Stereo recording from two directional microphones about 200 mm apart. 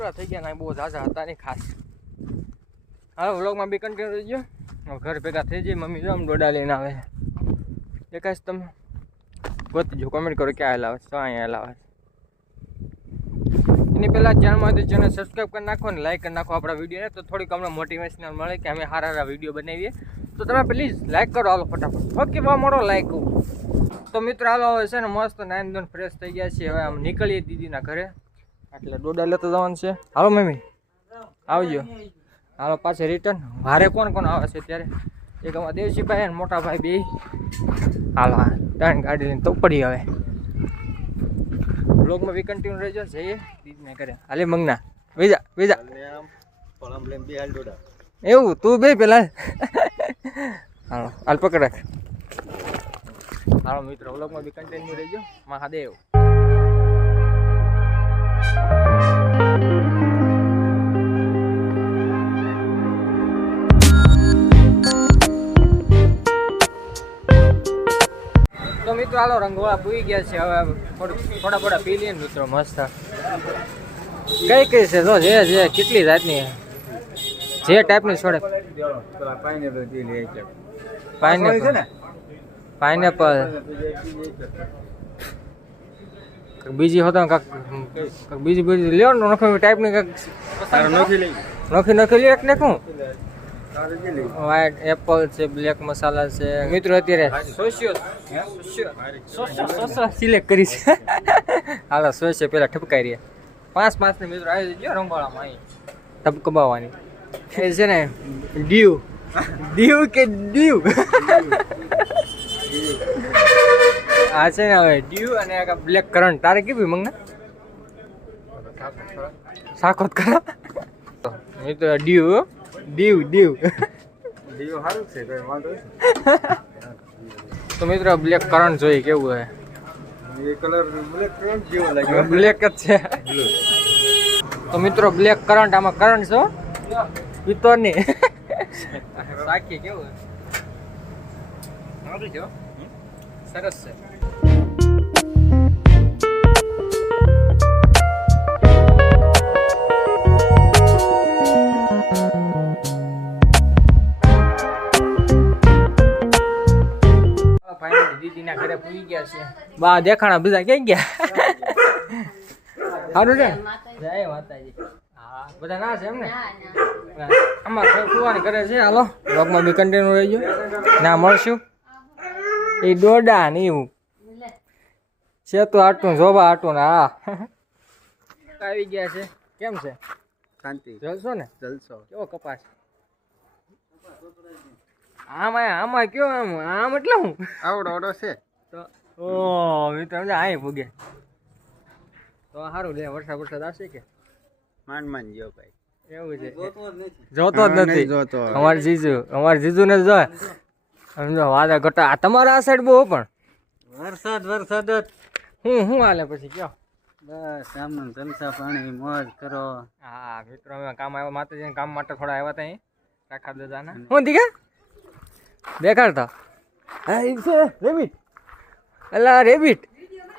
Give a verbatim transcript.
થઈ ગયા ને બહુ ઝાઝા હતા નહીં ખાસ. હા વ્લોગમાં બી કન્ટિન્યુ રહી ગયો. ઘર ભેગા થઈ જાય. મમ્મી જો આમ ડોડા લઈને આવે. દેખાશ તમે ગોતજો, કોમેન્ટ કરો ક્યાં હેલાવે છે, અહીંયા હેલાવે છે. એની પહેલાં ચેનલમાં તો ચેનલ સબસ્ક્રાઈબ કરી નાખો ને લાઈક કરી નાખો આપણા વિડીયોને, તો થોડીક અમને મોટિવેશનલ મળે કે અમે સારા સારા વિડીયો બનાવીએ. તો તમે પ્લીઝ લાઈક કરો, હાલો ફટાફટ. ઓકે બહુ મોડો લાઈક કહું તો મિત્રો હાલો હવે છે ને મસ્ત નાઈન ધોન ફ્રેશ થઈ ગયા છીએ. હવે આમ નીકળીએ દીદીના ઘરે, એટલે ડોડા લેતો જવાનું છે. હાલો મમ્મી આવજો. હાલો પાછે રિટર્ન. ભારે કોણ કોણ આવે છે ત્યારે? એક અમારા દેવસીભાઈ અને મોટા ભાઈ બે. હાલો હા ત્રણ ગાડી લઈને તો પડી. હવે બ્લોગમાં બી કન્ટિન્યુ રહેજો. જઈએ દીદીને ઘરે. હાલે મંગના વેજા વેજા એવું તું બે પેલા. હાલો હાલ પકડ રાખ. હાલો મિત્રો બ્લોગમાં બી કન્ટિન્યુ રહેજો. મહાદેવ. તો મિત્રો હાલો રંગોળા પૂરી ગયા છે. હવે થોડા થોડા પી લઈએ મિત્રો. મસ્ત કઈ કઈ છે તો જે જે કેટલી જાતની જે ટાઈપની છોડે. પાઇનેપલ પાઇનેપલ બીજી હોતો કાંક બીજી બીજી લ્યો ને નોખી ટાઈપની કાંક નોખી નોખી લ્યો એક ને શું વ્હાઈટ એપલ છે, બ્લેક મસાલા છે. મિત્રો અત્યારે સોશિયો સોશિયો સિલેક્ટ કરી છે. હાલો સોશિયો પેલા ઠપકાઈ રહ્યા. પાંચ પાંચ ને મિત્રો આવી ગયો રંગોળામાં અહીં ઠપકબાવાની એ છે ને. ડ્યુ ડ્યુ કે ડ્યુ આ છે ને હવે ડ્યુ અને બ્લેક કરંટ. તારે કેવી મંગના સાખોત કરા મિત્રો? ડ્યુ દીવ દીવ દીવ સારું છે. તો મિત્રો બ્લેક કરંટ જોઈએ કેવું હે. એ કલર બ્લેક કરંટ જેવો લાગે. બ્લેક જ છે. તો મિત્રો બ્લેક કરંટ આમાં કરંટ છો પીતો નહીં. સાકી કેવું હે? સારું જો સરસ છે. દીદીના ઘરે પૂરી ગયા છે. બા દેખાણા બધા ક્યાં ગયા? સારું છે. જય માતાજી. હા બધા ના છે એમ ને? આમાં કુવાની ઘરે છે. હાલો બ્લોગમાં બી કન્ટિન્યુ રહી ગયો. ના મળશું એ દોડા ને એવું છે તો આટલું જોવા આટલું ને. હા આવી ગયા છે. કેમ છે? શાંતિ જલસો ને? જલસો. કેવો કપાસ આમાં આમાં કયો આમ આમ એટલે હું આવડો આવડો છે તો ઓ મિત્રો અહીં ભૂગે તો સારું લે. વરસાદ વરસાદ આવશે કે માંડ માંડ ગયો ભાઈ. એવું છે જોતો જ નથી. જોતો અમાર જીજુ અમાર જીજુ ને જો સમજો વાદા ઘટા. તમારા આ સાઈડ બહુ પણ વરસાદ વરસાદ જ. હું હું હાલે પછી કયો? બસ આમનું જલસા પાણી મોજ કરો. હા મિત્રો અમે કામ આવ્યા માતાજીને કામ માટે થોડા આવ્યા હતા અહીં રાખા દાદાના. હું દીકા દેખાડતા હા છે રેબિટ. અલા રેબિટ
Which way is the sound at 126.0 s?
15° left (ahead or behind).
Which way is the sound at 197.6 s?
5° left (ahead or behind).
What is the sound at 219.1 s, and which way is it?
Speech, centre (ahead or behind).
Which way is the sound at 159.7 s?
5° left (ahead or behind).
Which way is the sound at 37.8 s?
5° right (ahead or behind).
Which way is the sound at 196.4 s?
20° left (ahead or behind).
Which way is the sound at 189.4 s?
10° right (ahead or behind).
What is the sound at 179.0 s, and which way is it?
Speech, 15° left (ahead or behind).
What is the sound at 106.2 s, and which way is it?
Speech, 5° right (ahead or behind).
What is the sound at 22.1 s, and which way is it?
Speech, centre (ahead or behind).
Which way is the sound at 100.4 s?
10° left (ahead or behind).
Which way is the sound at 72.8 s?
15° left (ahead or behind).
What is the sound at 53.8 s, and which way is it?
Speech, centre (ahead or behind).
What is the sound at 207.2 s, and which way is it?
Speech, 15° left (ahead or behind).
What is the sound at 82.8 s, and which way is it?
Speech, 5° left (ahead or behind).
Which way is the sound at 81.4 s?
50° right (ahead or behind).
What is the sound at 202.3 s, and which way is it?
Speech, 20° right (ahead or behind).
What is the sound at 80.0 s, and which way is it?
Speech, 50° right (ahead or behind).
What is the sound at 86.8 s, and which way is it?
Speech, 5° right (ahead or behind).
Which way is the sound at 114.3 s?
10° left (ahead or behind).